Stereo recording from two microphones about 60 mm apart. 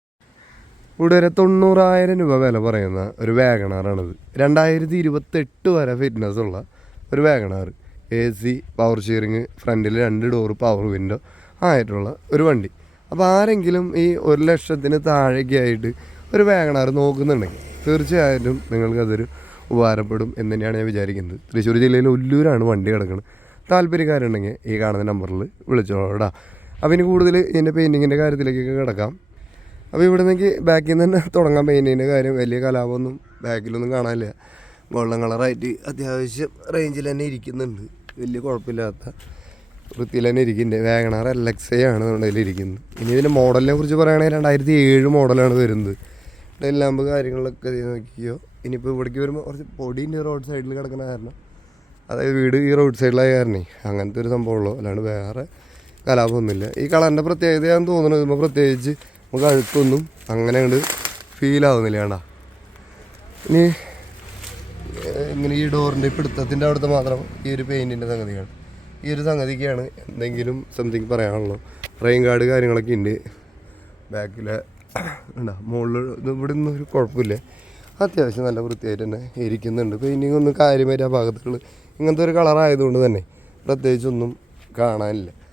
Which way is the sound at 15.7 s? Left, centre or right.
Centre.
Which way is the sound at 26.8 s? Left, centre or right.
Right.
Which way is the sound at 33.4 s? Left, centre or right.
Centre.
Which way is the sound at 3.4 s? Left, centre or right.
Right.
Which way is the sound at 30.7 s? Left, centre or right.
Right.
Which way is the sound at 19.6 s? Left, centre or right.
Centre.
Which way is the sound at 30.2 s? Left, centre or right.
Centre.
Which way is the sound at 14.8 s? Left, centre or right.
Right.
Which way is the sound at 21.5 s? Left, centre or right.
Centre.